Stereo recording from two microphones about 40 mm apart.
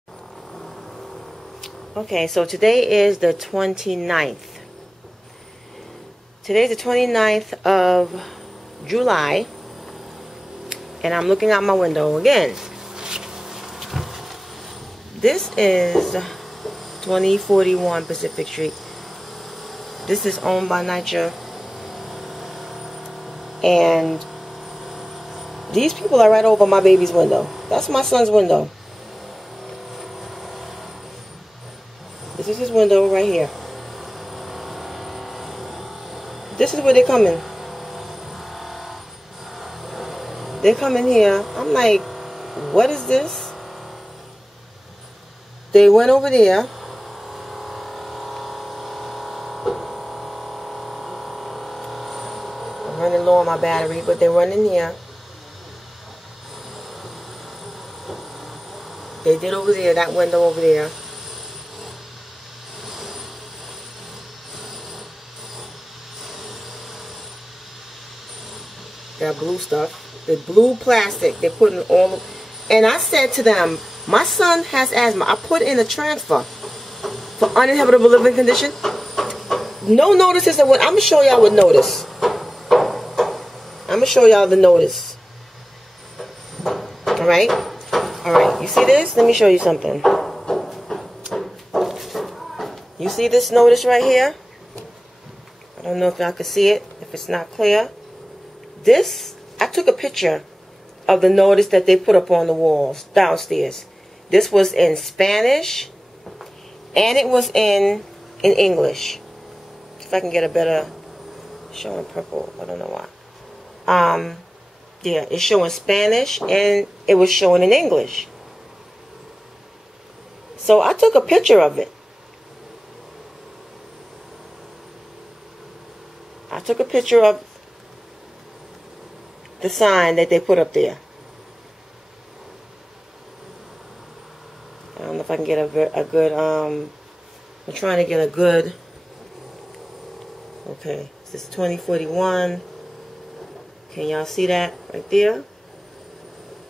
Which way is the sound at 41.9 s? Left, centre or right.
Centre.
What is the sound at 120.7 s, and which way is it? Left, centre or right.
Speech, centre.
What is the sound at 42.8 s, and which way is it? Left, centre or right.
Speech, centre.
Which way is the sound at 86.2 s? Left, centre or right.
Centre.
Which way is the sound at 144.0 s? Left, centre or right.
Centre.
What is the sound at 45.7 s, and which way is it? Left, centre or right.
Speech, centre.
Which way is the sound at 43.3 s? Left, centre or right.
Centre.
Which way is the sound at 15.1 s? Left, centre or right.
Centre.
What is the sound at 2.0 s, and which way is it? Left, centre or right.
A woman's voice, centre.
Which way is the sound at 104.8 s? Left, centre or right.
Centre.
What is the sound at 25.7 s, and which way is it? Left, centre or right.
Speech, centre.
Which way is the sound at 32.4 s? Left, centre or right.
Centre.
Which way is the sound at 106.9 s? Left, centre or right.
Centre.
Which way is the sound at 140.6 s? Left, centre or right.
Centre.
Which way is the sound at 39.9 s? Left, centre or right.
Centre.